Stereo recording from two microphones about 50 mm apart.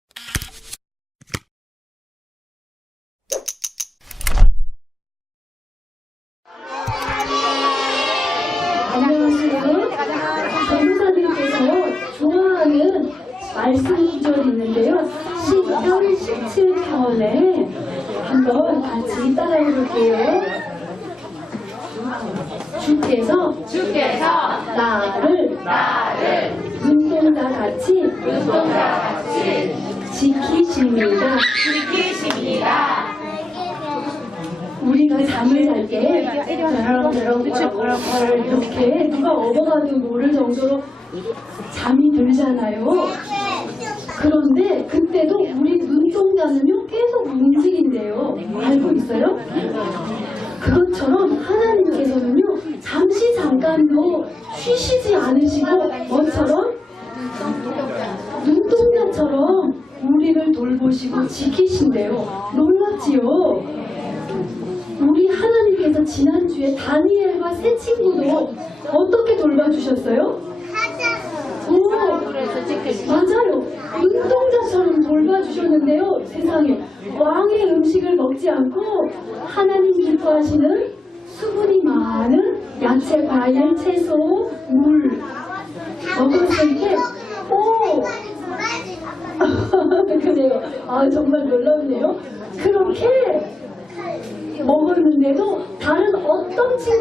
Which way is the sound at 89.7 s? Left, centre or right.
Centre.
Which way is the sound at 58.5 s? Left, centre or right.
Centre.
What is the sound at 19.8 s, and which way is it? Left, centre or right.
Speech, centre.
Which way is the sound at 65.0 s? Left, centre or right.
Centre.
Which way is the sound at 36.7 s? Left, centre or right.
Centre.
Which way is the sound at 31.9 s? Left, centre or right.
Centre.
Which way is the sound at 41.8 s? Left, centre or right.
Centre.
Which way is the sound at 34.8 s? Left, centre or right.
Centre.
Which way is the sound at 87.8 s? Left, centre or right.
Centre.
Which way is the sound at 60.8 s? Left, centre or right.
Centre.